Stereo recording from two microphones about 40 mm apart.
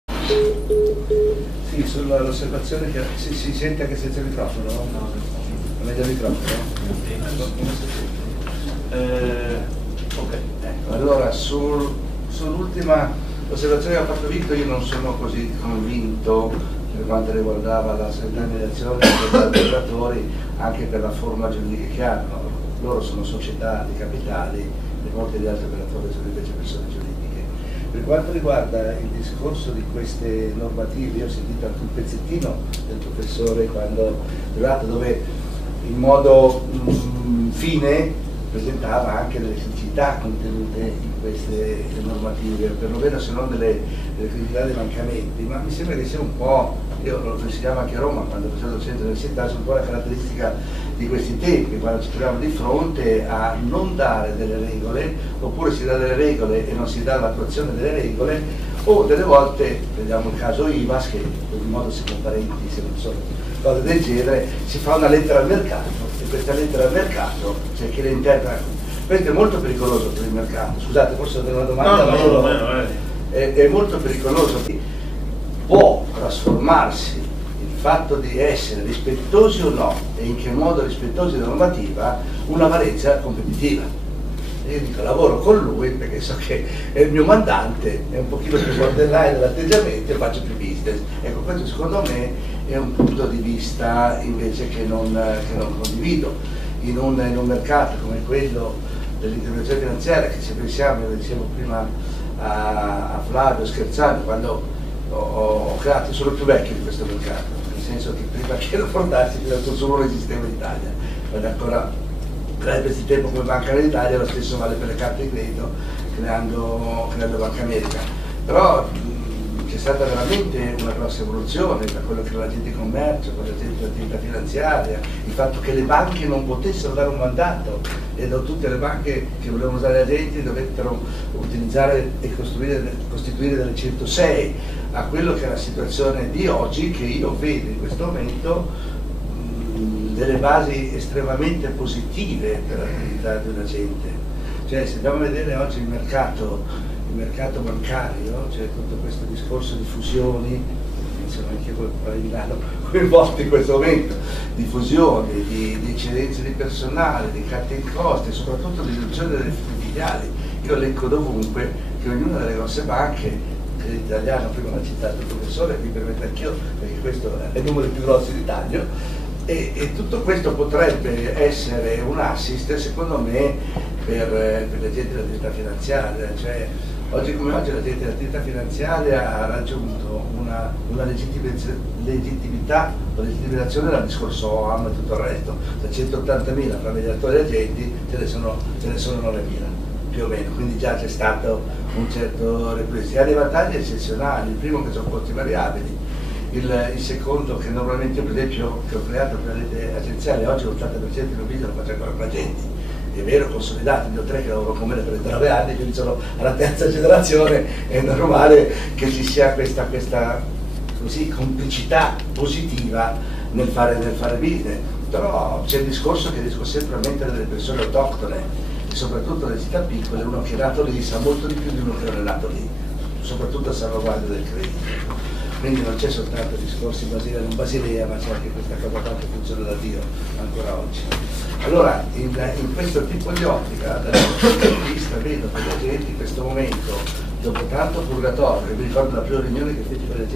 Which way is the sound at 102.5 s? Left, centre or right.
Centre.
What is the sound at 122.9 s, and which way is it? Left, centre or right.
Speech, centre.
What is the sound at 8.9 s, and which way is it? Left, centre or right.
Speech, centre.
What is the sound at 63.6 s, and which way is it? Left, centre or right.
A man's voice, centre.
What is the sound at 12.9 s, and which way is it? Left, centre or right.
A man's voice, centre.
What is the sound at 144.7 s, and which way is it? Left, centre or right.
Speech, centre.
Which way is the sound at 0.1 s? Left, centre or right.
Centre.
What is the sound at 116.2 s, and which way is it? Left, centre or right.
Speech, centre.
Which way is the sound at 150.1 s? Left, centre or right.
Centre.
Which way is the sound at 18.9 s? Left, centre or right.
Centre.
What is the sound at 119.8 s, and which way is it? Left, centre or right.
Speech, centre.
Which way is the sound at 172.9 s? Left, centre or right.
Centre.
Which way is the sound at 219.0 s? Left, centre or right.
Centre.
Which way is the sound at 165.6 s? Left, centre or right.
Centre.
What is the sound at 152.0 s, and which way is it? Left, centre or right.
A man's voice, left.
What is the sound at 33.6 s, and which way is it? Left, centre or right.
Speech, left.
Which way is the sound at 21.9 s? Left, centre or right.
Centre.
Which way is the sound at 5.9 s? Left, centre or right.
Centre.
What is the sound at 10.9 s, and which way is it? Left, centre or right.
Speech, centre.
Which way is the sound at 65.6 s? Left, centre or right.
Centre.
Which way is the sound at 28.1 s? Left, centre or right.
Left.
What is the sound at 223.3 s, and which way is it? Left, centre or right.
Speech, centre.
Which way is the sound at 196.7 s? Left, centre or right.
Centre.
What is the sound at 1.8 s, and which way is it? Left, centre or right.
Speech, centre.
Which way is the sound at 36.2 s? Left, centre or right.
Centre.